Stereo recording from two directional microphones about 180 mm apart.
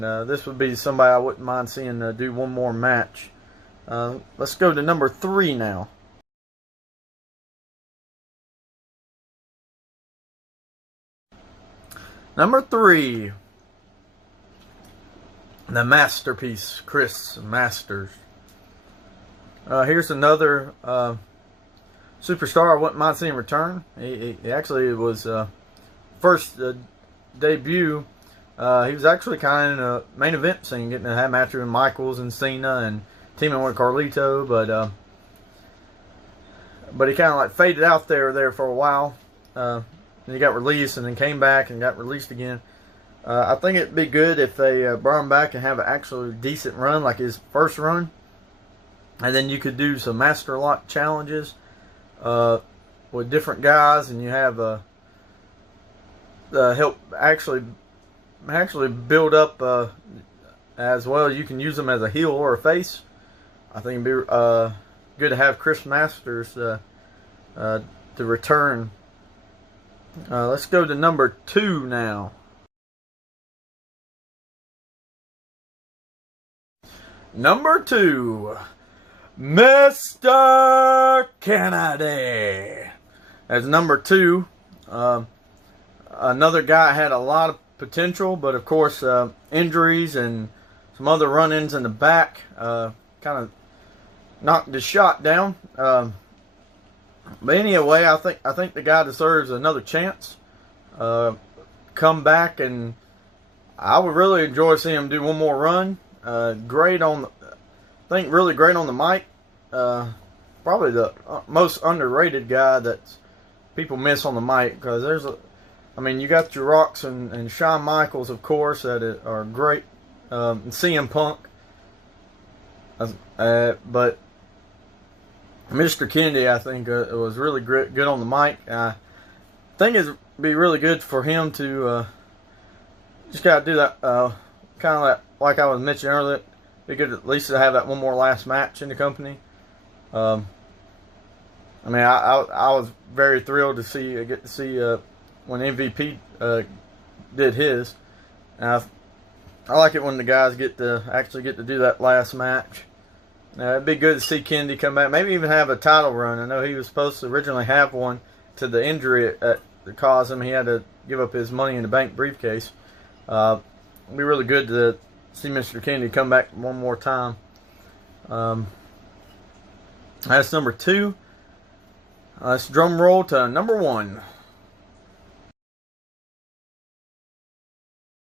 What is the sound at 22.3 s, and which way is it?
Speech, 15° right (ahead or behind).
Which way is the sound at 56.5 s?
10° right (ahead or behind).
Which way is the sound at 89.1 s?
20° right (ahead or behind).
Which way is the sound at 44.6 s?
20° right (ahead or behind).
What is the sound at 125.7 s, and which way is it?
Speech, 15° right (ahead or behind).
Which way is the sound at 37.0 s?
15° right (ahead or behind).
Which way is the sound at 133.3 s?
15° right (ahead or behind).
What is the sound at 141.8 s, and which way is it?
Speech, 15° right (ahead or behind).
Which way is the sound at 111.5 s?
15° right (ahead or behind).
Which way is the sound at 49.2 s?
15° right (ahead or behind).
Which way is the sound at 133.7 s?
15° right (ahead or behind).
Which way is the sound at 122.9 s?
15° right (ahead or behind).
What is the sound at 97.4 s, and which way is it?
Speech, 20° right (ahead or behind).